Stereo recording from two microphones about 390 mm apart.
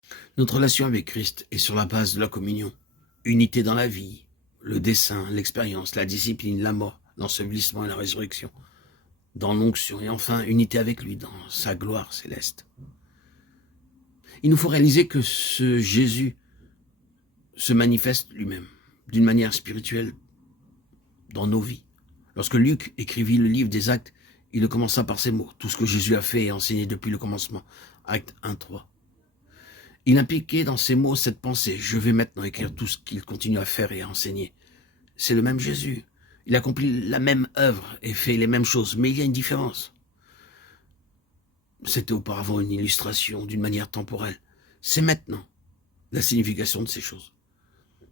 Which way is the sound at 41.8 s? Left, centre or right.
Left.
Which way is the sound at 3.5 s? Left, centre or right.
Left.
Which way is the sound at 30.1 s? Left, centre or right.
Left.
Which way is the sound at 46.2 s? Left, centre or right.
Left.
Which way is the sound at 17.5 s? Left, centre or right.
Left.